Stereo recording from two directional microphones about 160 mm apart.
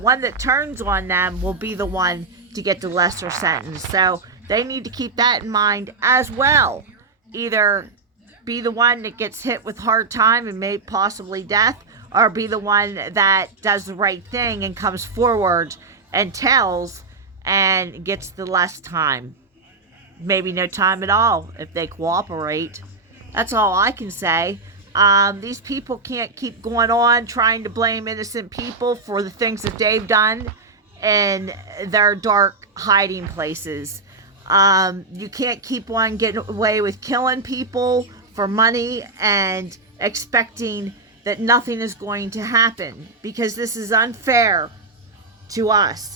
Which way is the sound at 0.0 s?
20° right (ahead or behind).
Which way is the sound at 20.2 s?
20° right (ahead or behind).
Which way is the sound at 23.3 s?
15° right (ahead or behind).